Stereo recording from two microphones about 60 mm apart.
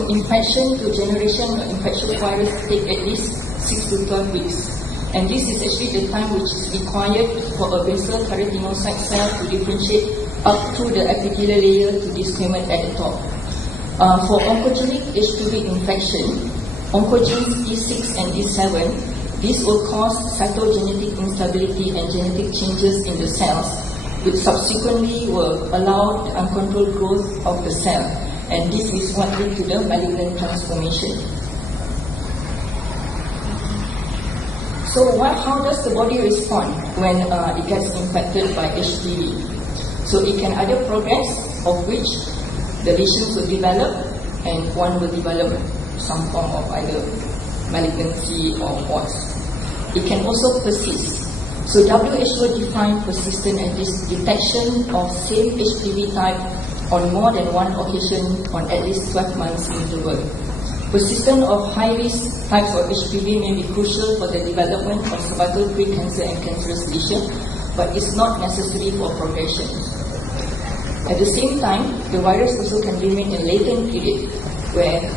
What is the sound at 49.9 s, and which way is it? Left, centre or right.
A woman's voice, right.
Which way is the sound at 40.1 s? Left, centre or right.
Right.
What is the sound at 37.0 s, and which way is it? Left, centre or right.
A woman's voice, centre.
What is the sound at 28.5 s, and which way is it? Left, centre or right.
A woman's voice, right.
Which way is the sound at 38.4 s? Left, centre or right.
Centre.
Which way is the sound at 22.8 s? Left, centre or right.
Right.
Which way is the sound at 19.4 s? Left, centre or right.
Right.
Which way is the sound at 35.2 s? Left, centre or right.
Right.